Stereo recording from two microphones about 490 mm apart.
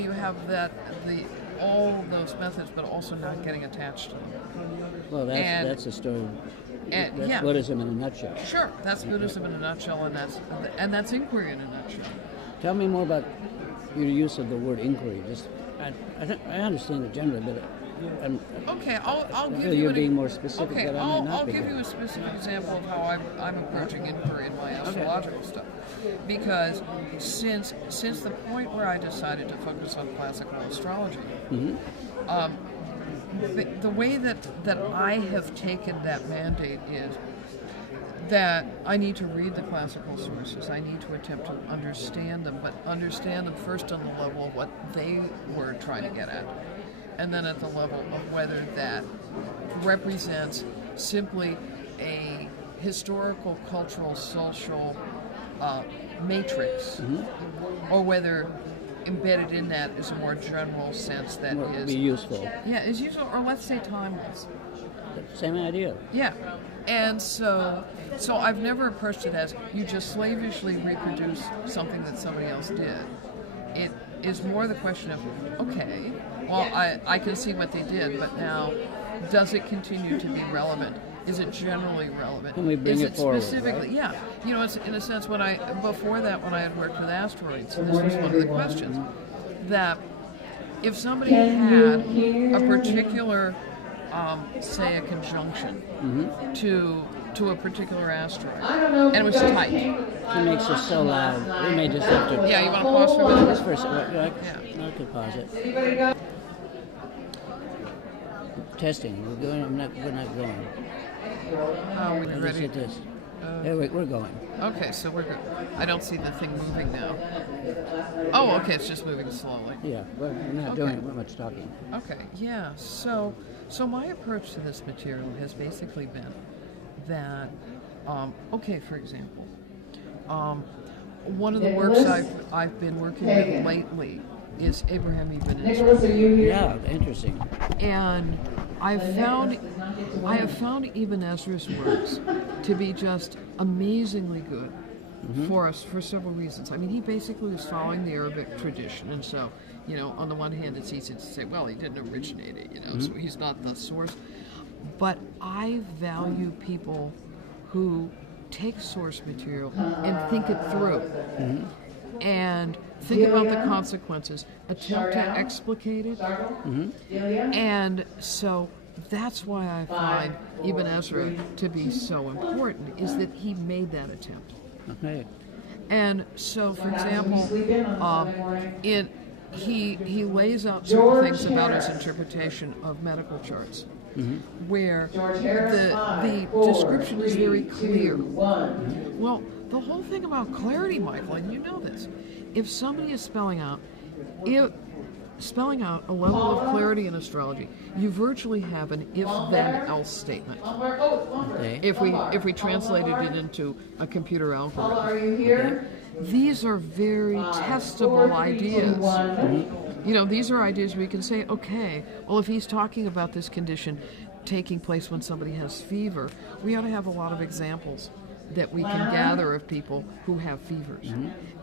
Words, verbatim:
You have that the all those methods, but also not getting attached to them. Well, that's and, that's a story. And, that's yeah. Buddhism in a nutshell. Sure, that's okay. Buddhism in a nutshell, and that's and that's inquiry in a nutshell. Tell me more about your use of the word inquiry. Just I I, I understand it generally, but I'm, okay, I'll I'll I give you. You're an, being more specific. Okay, I'll I'll give you a specific example of how I'm I'm approaching inquiry in my astrological okay. stuff. Because since since the point where I decided to focus on classical astrology, mm-hmm. um, the, the way that, that I have taken that mandate is that I need to read the classical sources. I need to attempt to understand them, but understand them first on the level of what they were trying to get at, and then at the level of whether that represents simply a historical, cultural, social Uh, matrix, mm-hmm. or whether embedded in that is a more general sense that more is be useful. Yeah, is useful, or let's say timeless. Same idea. Yeah, and so, so I've never approached it as you just slavishly reproduce something that somebody else did. It is more the question of, okay, well, I, I can see what they did, but now, does it continue to be relevant? Is it generally relevant? Can we bring Is it, it forward, specifically? Right? Yeah. You know, it's in a sense when I before that when I had worked with asteroids, this was one of the questions that if somebody had a particular, um, say, a conjunction mm-hmm. to to a particular asteroid, and it was tight. It makes us so loud. We may just have to. Yeah, you want to pause for a minute? Just for a second. Yeah. I could pause it. Testing. We're going. I'm not. We're not going. Oh, we're ready. This. Uh, yeah, wait, we're going. Okay, so we're good. I don't see the thing moving now. Oh, okay, it's just moving slowly. Yeah, well, we're not okay. doing much talking. Okay, yeah. So, so my approach to this material has basically been that. Um, okay, for example, um, one of the works I've I've been working with lately is Abraham Ibn Ezra. Yeah, interesting. And I've found I have found Ibn Ezra's works to be just amazingly good mm-hmm. for us for several reasons. I mean, he basically was following the Arabic tradition, and so, you know, on the one hand, it's easy to say, well, he didn't originate it, you know, mm-hmm. so he's not the source. But I value people who take source material and think it through. Mm-hmm. And think about the consequences, attempt to explicate it, mm-hmm. and so that's why I find Ibn Ezra to be so important, is that he made that attempt. Okay. And so, for example, um, in, he he lays out certain things about his interpretation of medical charts. Mm-hmm. Where the the description is very clear. Mm-hmm. Well, the whole thing about clarity, Michael, and you know this, if somebody is spelling out, if, spelling out a level of clarity in astrology, you virtually have an if-then-else statement. Okay. If we if we translated it into a computer algorithm. Are you here? These are very testable ideas. Mm-hmm. You know, these are ideas where you can say, okay, well, if he's talking about this condition taking place when somebody has fever, we ought to have a lot of examples that we can gather of people who have fevers. Mm-hmm.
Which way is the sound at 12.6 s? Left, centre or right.
Centre.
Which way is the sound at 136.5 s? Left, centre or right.
Centre.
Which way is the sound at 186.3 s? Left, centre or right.
Right.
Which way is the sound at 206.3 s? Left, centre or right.
Right.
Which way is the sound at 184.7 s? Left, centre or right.
Right.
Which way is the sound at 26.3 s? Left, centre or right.
Right.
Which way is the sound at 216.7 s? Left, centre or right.
Right.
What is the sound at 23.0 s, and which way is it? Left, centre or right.
Speech, right.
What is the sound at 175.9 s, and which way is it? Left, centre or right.
Speech, right.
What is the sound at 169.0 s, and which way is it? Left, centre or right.
A man's voice, right.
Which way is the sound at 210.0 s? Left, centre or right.
Right.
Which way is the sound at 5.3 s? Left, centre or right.
Right.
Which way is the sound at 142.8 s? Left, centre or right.
Right.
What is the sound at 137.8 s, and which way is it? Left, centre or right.
Speech, right.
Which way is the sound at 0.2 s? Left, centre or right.
Right.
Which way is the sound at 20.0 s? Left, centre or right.
Centre.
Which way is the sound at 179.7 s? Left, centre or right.
Right.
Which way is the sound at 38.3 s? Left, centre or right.
Right.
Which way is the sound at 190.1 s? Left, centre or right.
Right.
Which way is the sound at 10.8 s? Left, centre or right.
Right.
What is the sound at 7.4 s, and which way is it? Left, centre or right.
A man's voice, centre.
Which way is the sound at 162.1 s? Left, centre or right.
Right.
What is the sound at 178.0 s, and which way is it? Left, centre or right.
Speech, right.